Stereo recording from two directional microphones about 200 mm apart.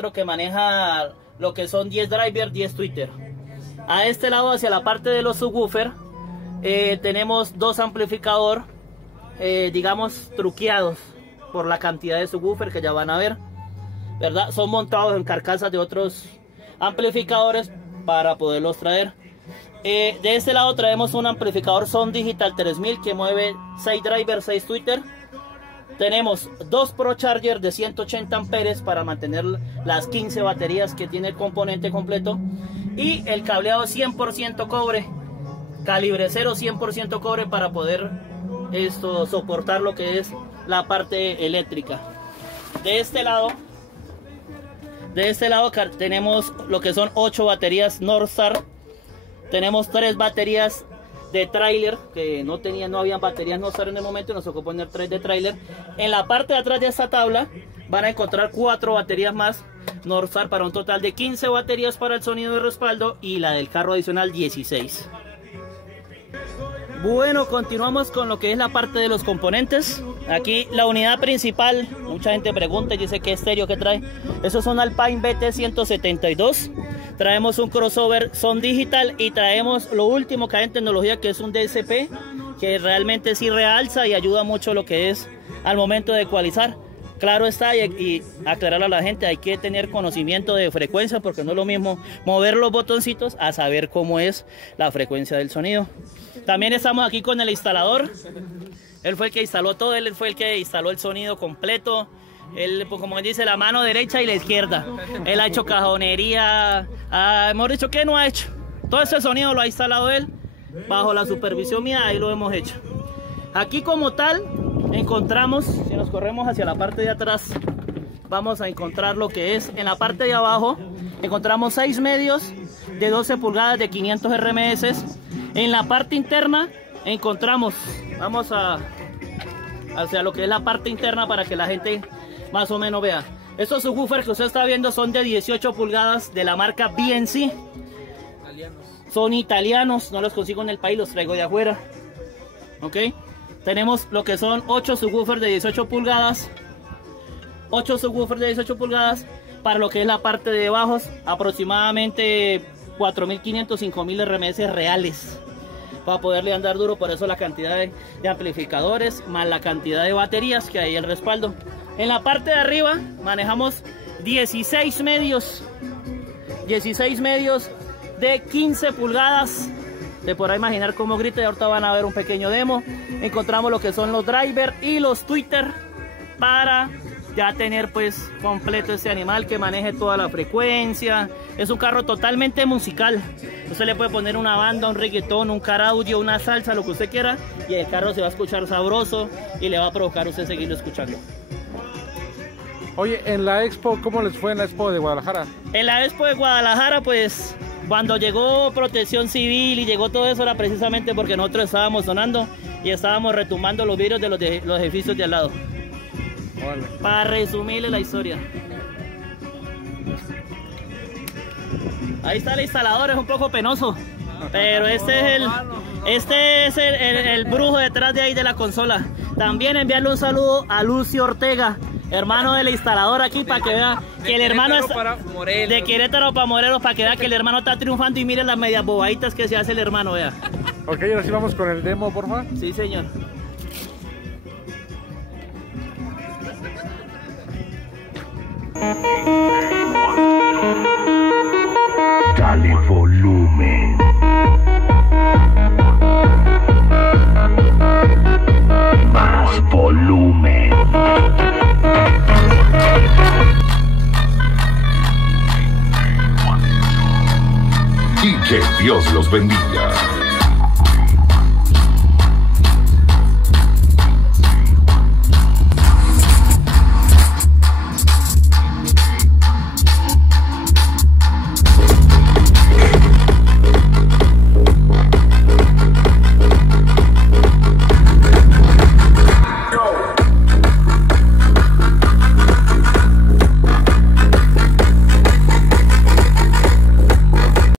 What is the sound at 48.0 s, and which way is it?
Speech, 40° left (ahead or behind).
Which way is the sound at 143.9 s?
35° left (ahead or behind).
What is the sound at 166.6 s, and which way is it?
Speech, 25° left (ahead or behind).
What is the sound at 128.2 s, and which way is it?
Speech, 20° left (ahead or behind).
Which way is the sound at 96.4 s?
40° left (ahead or behind).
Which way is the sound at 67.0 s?
20° left (ahead or behind).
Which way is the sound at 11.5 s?
20° left (ahead or behind).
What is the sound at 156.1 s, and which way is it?
Speech, 30° left (ahead or behind).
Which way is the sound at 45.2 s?
45° left (ahead or behind).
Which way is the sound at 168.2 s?
20° left (ahead or behind).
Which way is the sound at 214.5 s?
45° left (ahead or behind).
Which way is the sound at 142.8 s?
30° left (ahead or behind).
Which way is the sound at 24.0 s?
20° left (ahead or behind).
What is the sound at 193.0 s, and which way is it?
Speech, 15° right (ahead or behind).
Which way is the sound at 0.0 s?
15° left (ahead or behind).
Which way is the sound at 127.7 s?
50° left (ahead or behind).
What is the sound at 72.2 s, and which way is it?
Speech, 35° left (ahead or behind).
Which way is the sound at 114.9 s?
30° left (ahead or behind).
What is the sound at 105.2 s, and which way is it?
Speech, 50° left (ahead or behind).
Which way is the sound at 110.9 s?
35° left (ahead or behind).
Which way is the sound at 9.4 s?
20° left (ahead or behind).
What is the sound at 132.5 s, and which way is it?
Speech, 25° left (ahead or behind).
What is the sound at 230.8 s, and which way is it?
Speech, 10° right (ahead or behind).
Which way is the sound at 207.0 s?
30° left (ahead or behind).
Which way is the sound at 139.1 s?
35° left (ahead or behind).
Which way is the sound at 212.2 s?
45° left (ahead or behind).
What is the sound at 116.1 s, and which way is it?
Speech, 15° left (ahead or behind).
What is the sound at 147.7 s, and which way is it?
Speech, 30° left (ahead or behind).